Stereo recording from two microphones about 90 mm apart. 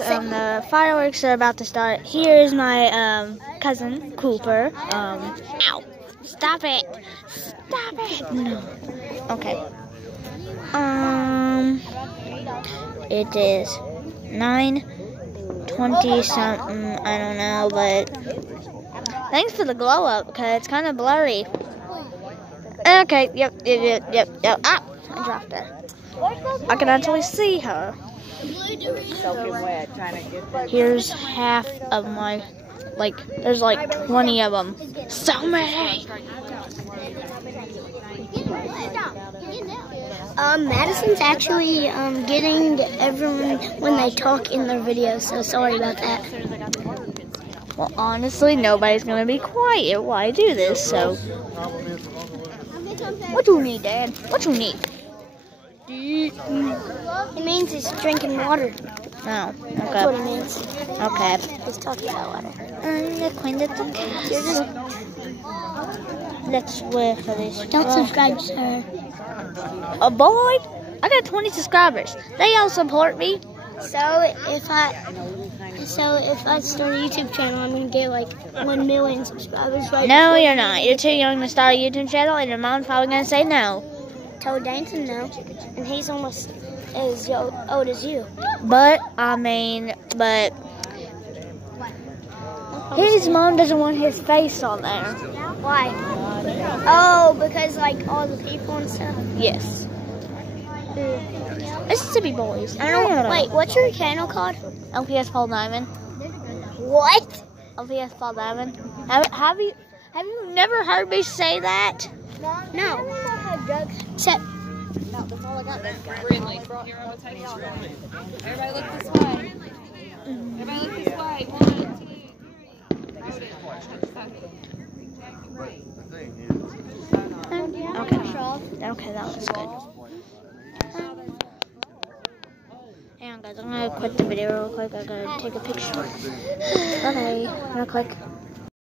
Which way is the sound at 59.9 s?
20° right (ahead or behind).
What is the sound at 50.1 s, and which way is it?
Speech, 20° left (ahead or behind).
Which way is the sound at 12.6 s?
15° right (ahead or behind).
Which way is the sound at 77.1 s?
75° left (ahead or behind).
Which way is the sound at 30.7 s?
5° right (ahead or behind).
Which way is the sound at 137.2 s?
25° left (ahead or behind).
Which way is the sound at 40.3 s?
35° right (ahead or behind).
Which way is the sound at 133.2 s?
Centre (ahead or behind).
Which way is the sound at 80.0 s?
Centre (ahead or behind).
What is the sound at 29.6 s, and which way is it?
Speech, 25° left (ahead or behind).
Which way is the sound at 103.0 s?
15° left (ahead or behind).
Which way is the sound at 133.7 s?
10° left (ahead or behind).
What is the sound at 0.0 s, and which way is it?
A woman's voice, centre (ahead or behind).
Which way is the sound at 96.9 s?
15° left (ahead or behind).